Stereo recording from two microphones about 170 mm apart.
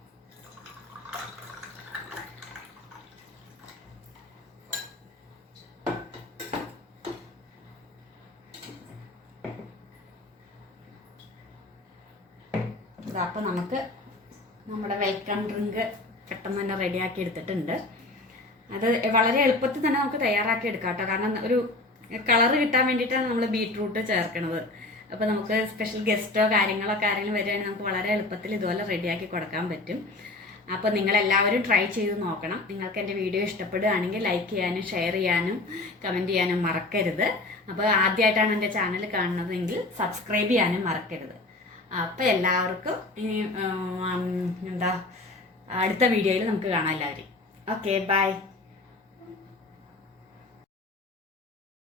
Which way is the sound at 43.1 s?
35° right (ahead or behind).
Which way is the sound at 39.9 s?
40° right (ahead or behind).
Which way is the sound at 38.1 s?
60° right (ahead or behind).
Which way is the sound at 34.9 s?
60° right (ahead or behind).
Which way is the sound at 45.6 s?
40° right (ahead or behind).